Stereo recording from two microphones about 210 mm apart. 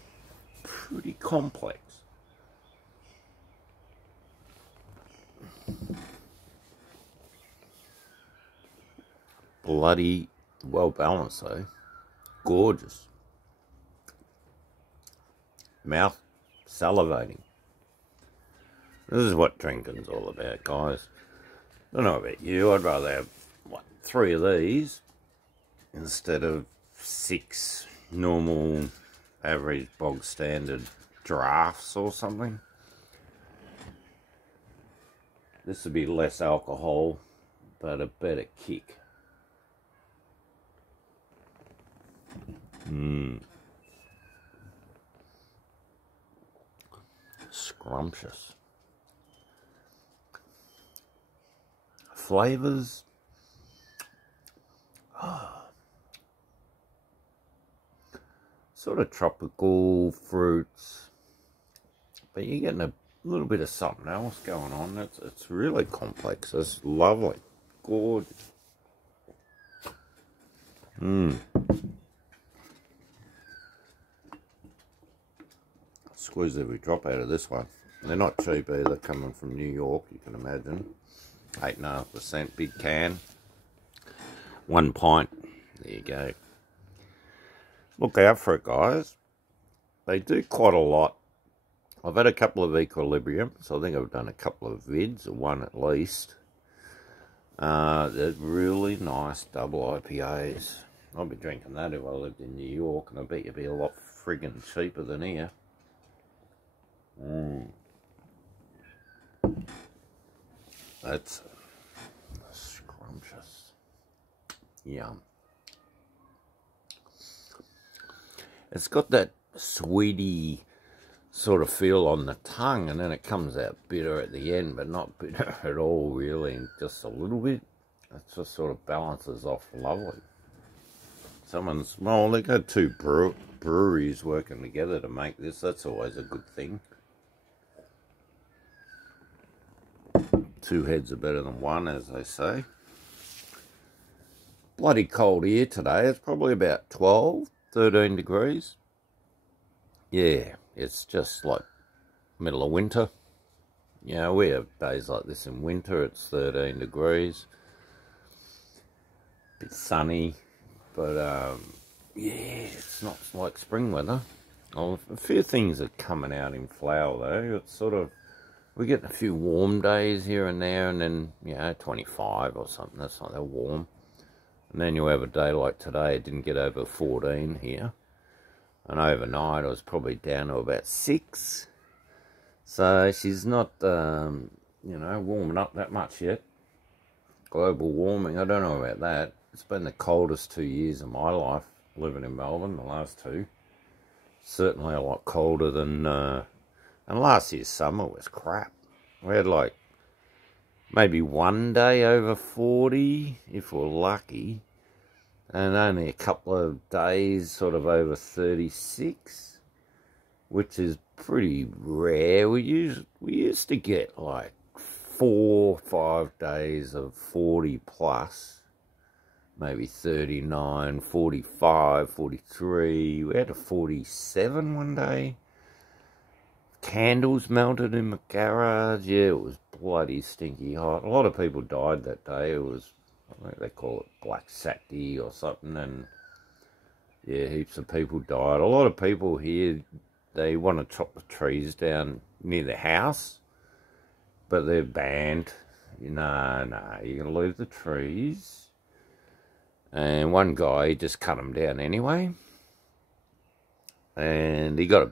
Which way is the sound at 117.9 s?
10° right (ahead or behind).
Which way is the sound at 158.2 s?
10° right (ahead or behind).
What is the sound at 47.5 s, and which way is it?
Speech, centre (ahead or behind).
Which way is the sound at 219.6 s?
20° right (ahead or behind).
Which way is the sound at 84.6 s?
30° left (ahead or behind).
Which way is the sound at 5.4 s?
15° right (ahead or behind).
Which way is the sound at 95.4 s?
10° right (ahead or behind).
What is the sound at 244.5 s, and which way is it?
Speech, 15° right (ahead or behind).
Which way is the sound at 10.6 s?
20° right (ahead or behind).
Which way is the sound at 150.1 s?
10° right (ahead or behind).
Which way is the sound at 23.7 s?
10° right (ahead or behind).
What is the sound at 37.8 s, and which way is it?
Speech, 5° right (ahead or behind).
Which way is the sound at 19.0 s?
10° right (ahead or behind).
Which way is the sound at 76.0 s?
25° right (ahead or behind).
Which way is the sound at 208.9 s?
15° right (ahead or behind).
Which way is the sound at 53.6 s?
15° right (ahead or behind).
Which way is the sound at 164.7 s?
Centre (ahead or behind).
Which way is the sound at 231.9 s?
15° right (ahead or behind).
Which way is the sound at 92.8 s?
10° right (ahead or behind).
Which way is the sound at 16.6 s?
20° right (ahead or behind).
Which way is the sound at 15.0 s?
20° right (ahead or behind).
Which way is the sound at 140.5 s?
15° right (ahead or behind).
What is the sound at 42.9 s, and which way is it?
Speech, 10° right (ahead or behind).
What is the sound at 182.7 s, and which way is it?
Speech, 15° right (ahead or behind).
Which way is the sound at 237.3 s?
15° right (ahead or behind).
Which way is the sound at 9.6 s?
15° right (ahead or behind).